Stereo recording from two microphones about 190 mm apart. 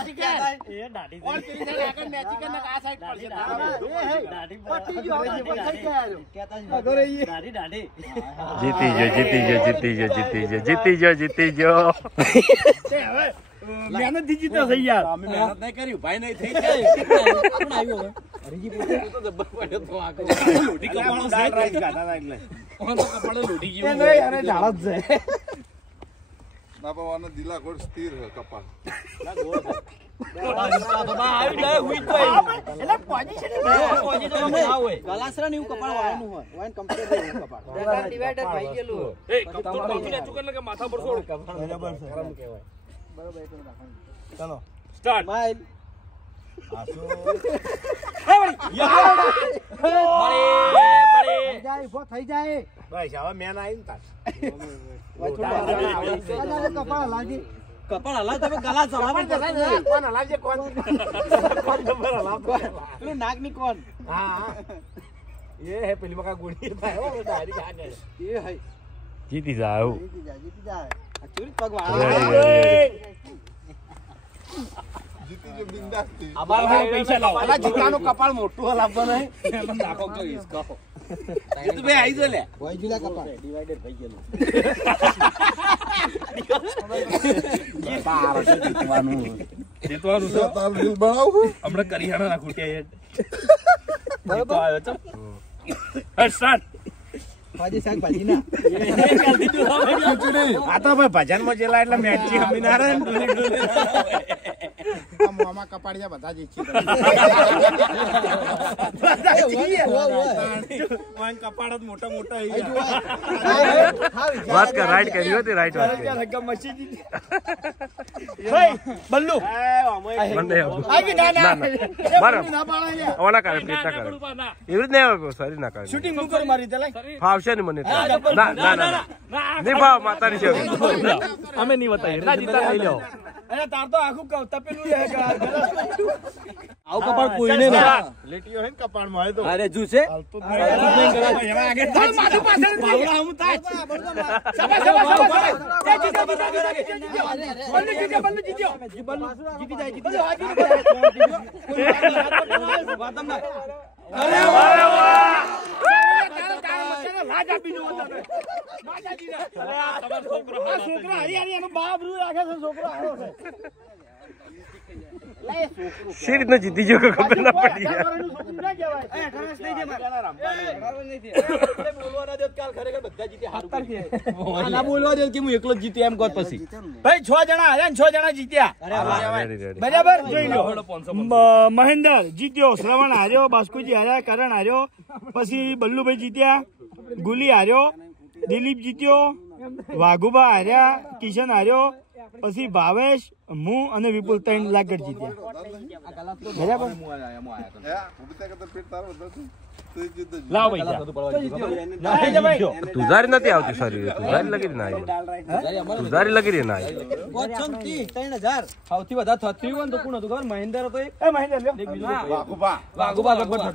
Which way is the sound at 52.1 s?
5° right (ahead or behind).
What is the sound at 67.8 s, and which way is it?
Speech, centre (ahead or behind).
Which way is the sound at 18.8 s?
20° right (ahead or behind).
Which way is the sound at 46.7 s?
20° right (ahead or behind).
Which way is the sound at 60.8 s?
5° right (ahead or behind).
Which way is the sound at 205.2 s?
20° right (ahead or behind).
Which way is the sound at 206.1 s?
5° right (ahead or behind).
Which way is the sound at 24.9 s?
15° left (ahead or behind).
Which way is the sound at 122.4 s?
25° right (ahead or behind).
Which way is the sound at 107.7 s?
30° right (ahead or behind).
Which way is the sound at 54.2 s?
Centre (ahead or behind).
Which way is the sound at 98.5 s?
35° left (ahead or behind).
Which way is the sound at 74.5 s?
5° right (ahead or behind).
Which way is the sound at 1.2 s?
60° right (ahead or behind).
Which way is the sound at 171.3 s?
5° right (ahead or behind).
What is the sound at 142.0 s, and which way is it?
Speech, 55° right (ahead or behind).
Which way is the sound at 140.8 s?
50° right (ahead or behind).